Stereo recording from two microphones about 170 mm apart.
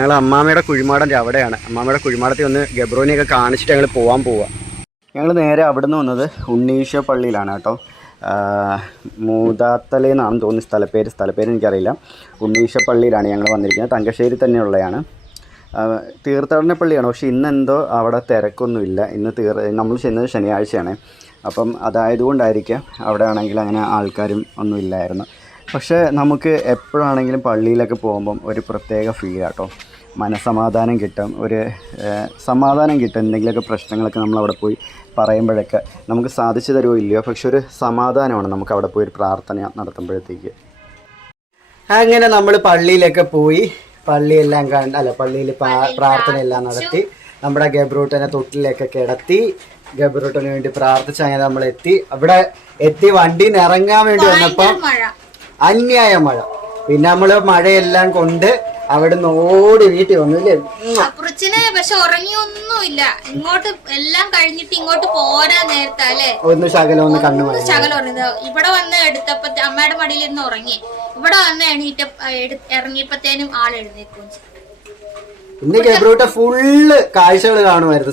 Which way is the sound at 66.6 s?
15° right (ahead or behind).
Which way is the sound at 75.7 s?
20° right (ahead or behind).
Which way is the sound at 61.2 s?
20° left (ahead or behind).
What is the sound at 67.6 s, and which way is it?
A woman's voice, 20° left (ahead or behind).